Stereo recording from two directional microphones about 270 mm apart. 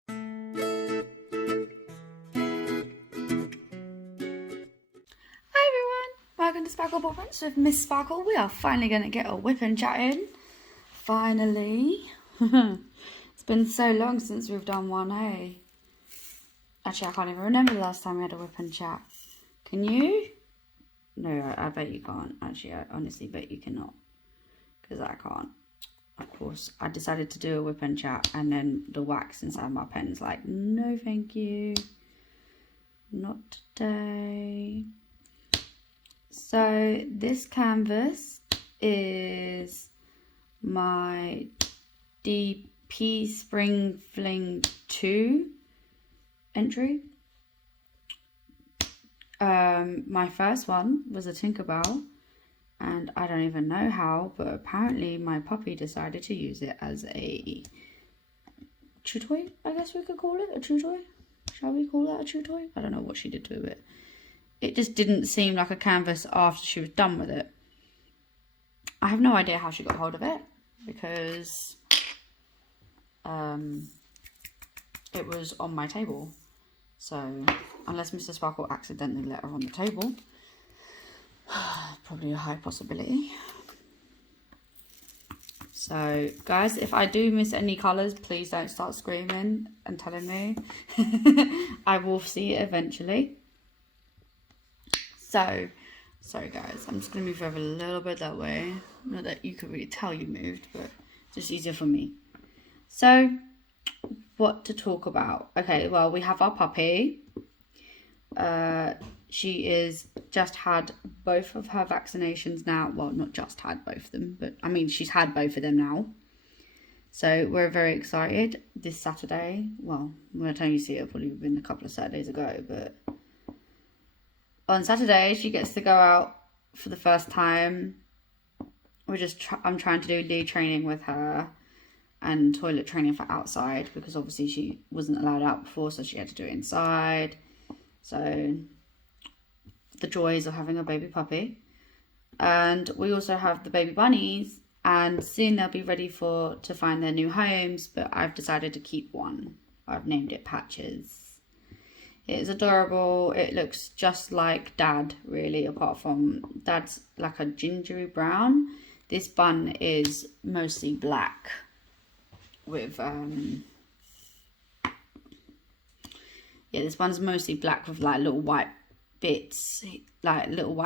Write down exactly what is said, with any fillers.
Welcome to Sparkle Poppins with Miss Sparkle. We are finally going to get a whip and chat in. Finally. It's been so long since we've done one, eh? Actually, I can't even remember the last time we had a whip and chat. Can you? No, I, I bet you can't. Actually, I honestly bet you cannot. Because I can't. Of course, I decided to do a whip and chat, and then the wax inside my pen's like, no thank you. Not today. So this canvas is my D P Spring Fling two entry. Um, my first one was a Tinkerbell, and I don't even know how, but apparently my puppy decided to use it as a chew toy, I guess we could call it, a chew toy. Shall we call that a chew toy? I don't know what she did to it. It just didn't seem like a canvas after she was done with it. I have no idea how she got hold of it, because um, it was on my table. So, unless Mister Sparkle accidentally let her on the table, probably a high possibility. So, guys, if I do miss any colours, please don't start screaming and telling me. I will see it eventually. So, sorry guys, I'm just going to move over a little bit that way. Not that you could really tell you moved, but it's just easier for me. So, what to talk about? Okay, well, we have our puppy. Uh, she is just had both of her vaccinations now. Well, not just had both of them, but I mean, she's had both of them now. So, we're very excited this Saturday. Well, by the time you see it, it'll probably been a couple of Saturdays ago, but on Saturday, she gets to go out for the first time. We're just tr I'm trying to do lead training with her and toilet training for outside, because obviously she wasn't allowed out before, so she had to do it inside. So the joys of having a baby puppy. And we also have the baby bunnies, and soon they'll be ready for to find their new homes, but I've decided to keep one. I've named it Patches. It's adorable. It looks just like Dad, really, apart from Dad's like a gingery brown. This bun is mostly black with, um, yeah, this one's mostly black with like little white bits, like little white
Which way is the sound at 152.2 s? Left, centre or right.
Left.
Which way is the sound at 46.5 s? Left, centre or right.
Left.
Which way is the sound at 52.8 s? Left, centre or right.
Left.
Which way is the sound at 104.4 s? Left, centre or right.
Left.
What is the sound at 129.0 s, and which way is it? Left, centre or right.
Speech, left.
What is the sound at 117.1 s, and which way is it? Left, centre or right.
Speech, left.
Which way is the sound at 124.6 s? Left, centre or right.
Left.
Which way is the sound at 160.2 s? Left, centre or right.
Centre.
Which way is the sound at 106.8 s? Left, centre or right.
Left.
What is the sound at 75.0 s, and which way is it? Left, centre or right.
A woman's voice, centre.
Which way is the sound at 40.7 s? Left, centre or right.
Left.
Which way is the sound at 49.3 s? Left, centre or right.
Left.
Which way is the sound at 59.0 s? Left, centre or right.
Left.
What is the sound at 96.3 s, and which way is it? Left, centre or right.
Speech, centre.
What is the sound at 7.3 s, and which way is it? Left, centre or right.
A woman's voice, centre.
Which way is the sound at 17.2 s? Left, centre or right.
Centre.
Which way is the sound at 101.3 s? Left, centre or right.
Left.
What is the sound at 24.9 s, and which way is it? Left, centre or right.
Speech, left.